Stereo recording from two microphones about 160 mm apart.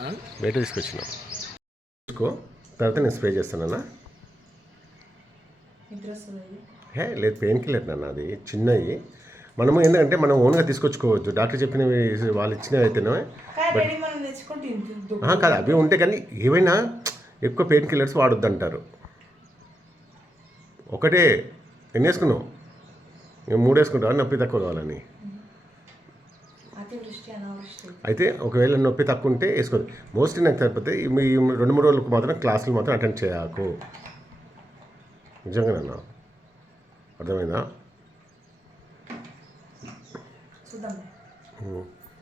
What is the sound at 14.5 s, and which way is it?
A woman's voice, 50° right (ahead or behind).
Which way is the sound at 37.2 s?
15° right (ahead or behind).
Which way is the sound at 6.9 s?
15° right (ahead or behind).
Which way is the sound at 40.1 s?
10° right (ahead or behind).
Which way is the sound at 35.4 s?
20° right (ahead or behind).